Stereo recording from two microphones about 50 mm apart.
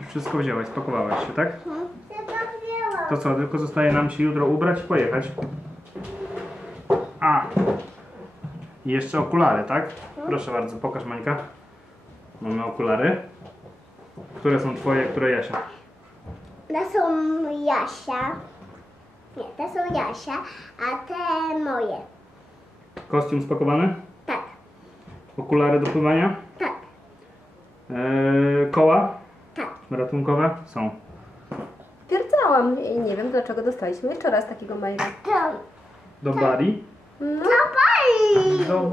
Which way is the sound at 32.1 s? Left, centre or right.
Left.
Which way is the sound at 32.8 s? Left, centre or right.
Left.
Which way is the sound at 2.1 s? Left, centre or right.
Right.